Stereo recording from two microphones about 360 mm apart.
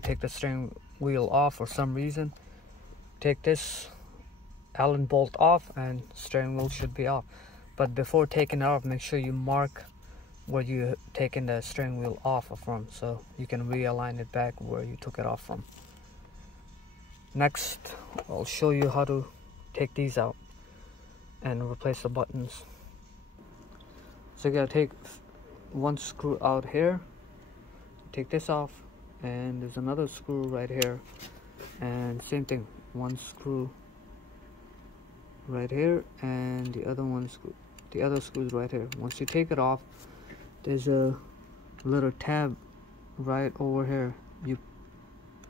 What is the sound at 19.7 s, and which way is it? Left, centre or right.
Speech, centre.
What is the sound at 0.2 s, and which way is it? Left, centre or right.
Speech, centre.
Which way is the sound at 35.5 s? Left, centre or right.
Centre.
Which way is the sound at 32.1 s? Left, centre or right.
Centre.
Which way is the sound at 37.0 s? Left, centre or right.
Centre.